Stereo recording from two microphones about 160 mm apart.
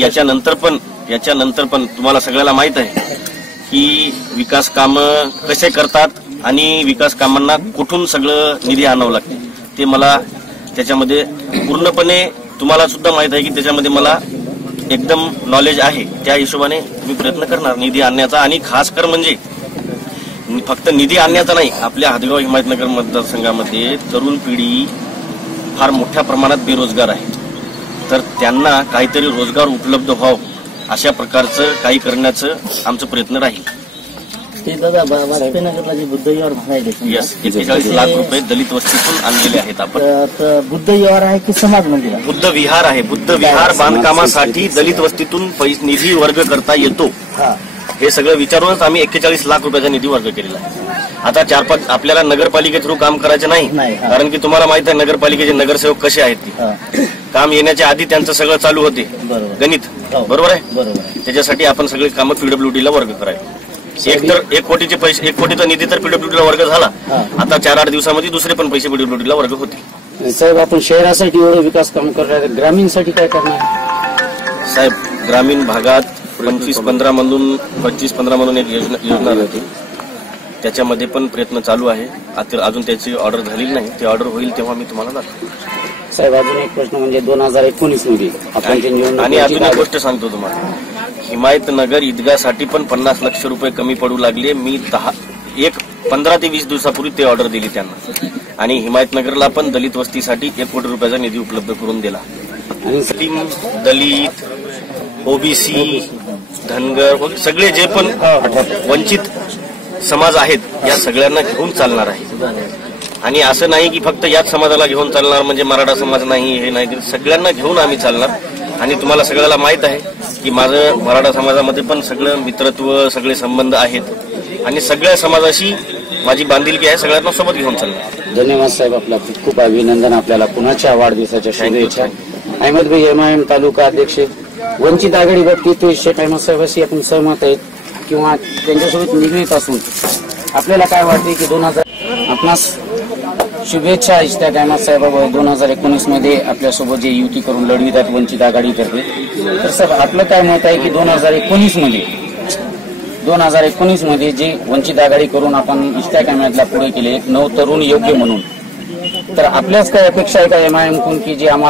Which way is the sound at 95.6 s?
Centre (ahead or behind).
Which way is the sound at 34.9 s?
45° right (ahead or behind).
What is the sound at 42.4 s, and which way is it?
A man's voice, 10° left (ahead or behind).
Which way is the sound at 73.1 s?
15° left (ahead or behind).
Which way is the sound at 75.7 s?
5° right (ahead or behind).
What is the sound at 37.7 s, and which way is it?
A man's voice, 5° right (ahead or behind).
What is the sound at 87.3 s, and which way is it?
Speech, 45° right (ahead or behind).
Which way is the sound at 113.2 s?
5° right (ahead or behind).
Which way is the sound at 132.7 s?
45° right (ahead or behind).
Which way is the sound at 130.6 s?
50° right (ahead or behind).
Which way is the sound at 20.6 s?
Centre (ahead or behind).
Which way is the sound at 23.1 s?
Centre (ahead or behind).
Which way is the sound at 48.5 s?
5° right (ahead or behind).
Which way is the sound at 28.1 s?
Centre (ahead or behind).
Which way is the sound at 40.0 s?
55° right (ahead or behind).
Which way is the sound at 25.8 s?
5° right (ahead or behind).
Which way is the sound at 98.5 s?
5° right (ahead or behind).